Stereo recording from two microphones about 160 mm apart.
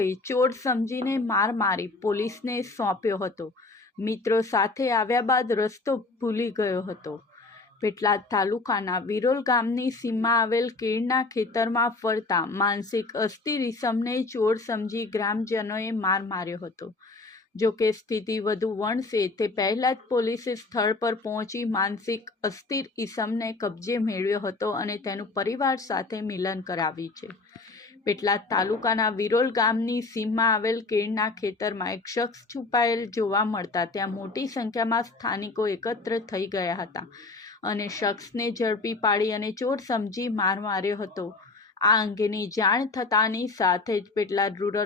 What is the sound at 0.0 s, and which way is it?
A woman's voice, 15° left (ahead or behind).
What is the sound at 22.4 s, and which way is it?
A woman's voice, 20° left (ahead or behind).